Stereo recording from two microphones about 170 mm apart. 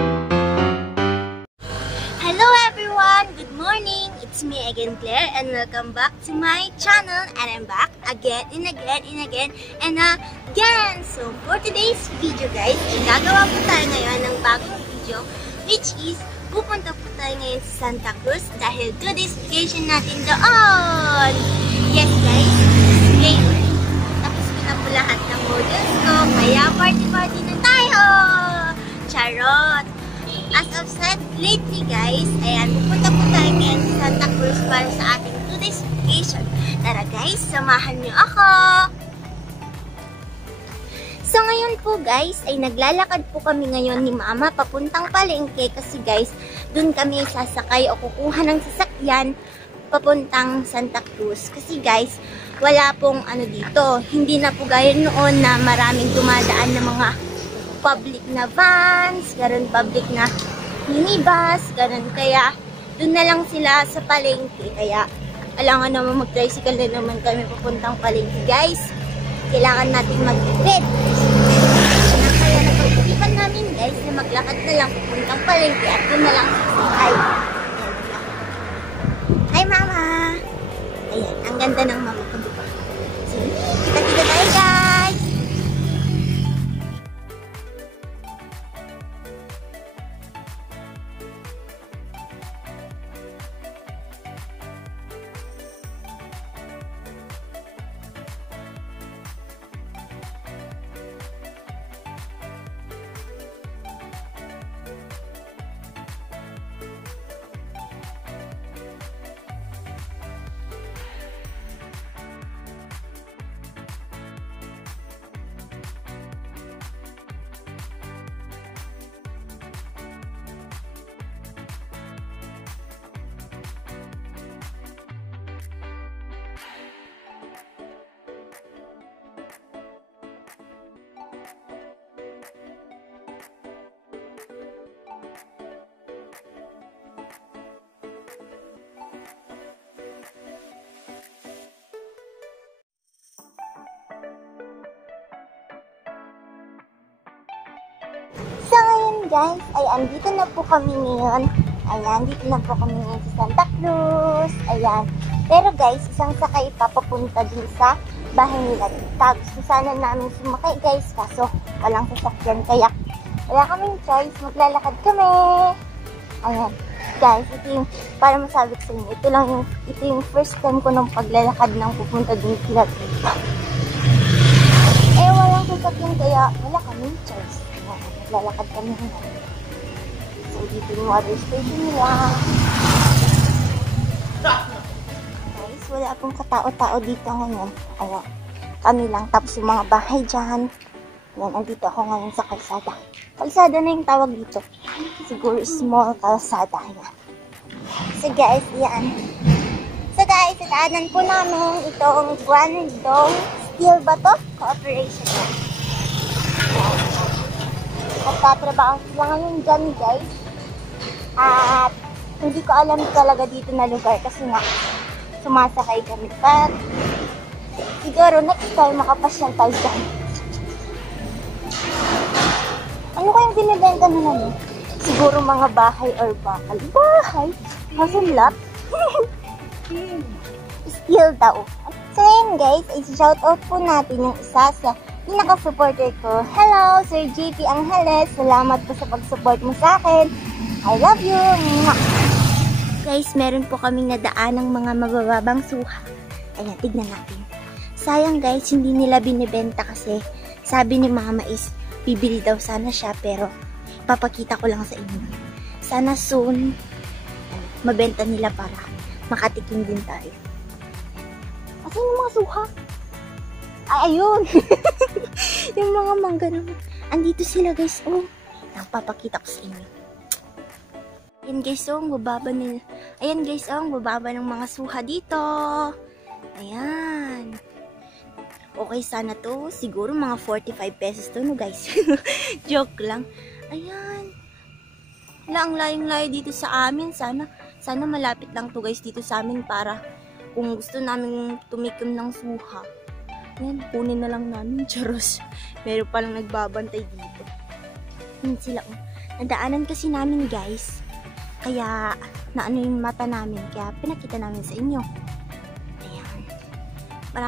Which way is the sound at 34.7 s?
Centre (ahead or behind).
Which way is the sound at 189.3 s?
10° left (ahead or behind).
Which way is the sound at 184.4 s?
20° left (ahead or behind).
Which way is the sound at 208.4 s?
15° right (ahead or behind).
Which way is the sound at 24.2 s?
Centre (ahead or behind).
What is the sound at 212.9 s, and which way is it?
Speech, 10° right (ahead or behind).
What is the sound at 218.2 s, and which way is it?
Speech, 5° right (ahead or behind).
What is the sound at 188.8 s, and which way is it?
Speech, 5° left (ahead or behind).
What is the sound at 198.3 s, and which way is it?
A woman's voice, 5° right (ahead or behind).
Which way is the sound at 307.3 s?
10° right (ahead or behind).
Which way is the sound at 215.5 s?
10° right (ahead or behind).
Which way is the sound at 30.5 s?
5° left (ahead or behind).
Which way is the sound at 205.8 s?
40° right (ahead or behind).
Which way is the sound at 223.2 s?
10° right (ahead or behind).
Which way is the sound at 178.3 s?
Centre (ahead or behind).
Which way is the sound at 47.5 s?
10° right (ahead or behind).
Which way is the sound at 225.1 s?
10° right (ahead or behind).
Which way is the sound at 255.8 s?
10° right (ahead or behind).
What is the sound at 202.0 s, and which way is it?
Speech, 15° right (ahead or behind).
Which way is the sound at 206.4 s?
15° right (ahead or behind).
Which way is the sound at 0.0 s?
Centre (ahead or behind).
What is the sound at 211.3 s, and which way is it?
Speech, 15° right (ahead or behind).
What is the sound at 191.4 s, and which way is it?
A woman's voice, 5° right (ahead or behind).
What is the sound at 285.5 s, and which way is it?
A woman's voice, 10° right (ahead or behind).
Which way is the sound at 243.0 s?
10° right (ahead or behind).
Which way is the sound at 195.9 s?
Centre (ahead or behind).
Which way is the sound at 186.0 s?
5° right (ahead or behind).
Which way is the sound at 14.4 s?
Centre (ahead or behind).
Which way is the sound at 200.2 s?
Centre (ahead or behind).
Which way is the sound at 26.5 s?
Centre (ahead or behind).